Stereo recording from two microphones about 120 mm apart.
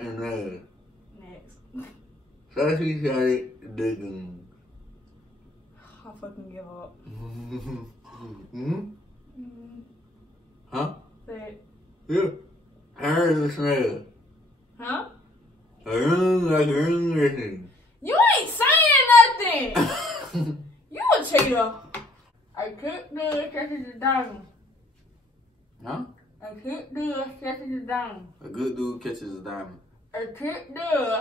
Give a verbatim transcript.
and next. Sassy Sonic Diggins. I fucking give up. Hmm? Mm. Huh? Say it. Yeah. Harry the Snail. Huh? A room like a room listening. You ain't saying nothing! You a cheater. I can't do a second to diamond. Huh? I can't do a second to diamond. A good dude catches a diamond. I can't do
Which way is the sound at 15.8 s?
Centre (ahead or behind).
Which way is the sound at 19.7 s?
Centre (ahead or behind).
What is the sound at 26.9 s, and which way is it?
Speech, 15° left (ahead or behind).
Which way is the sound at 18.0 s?
15° left (ahead or behind).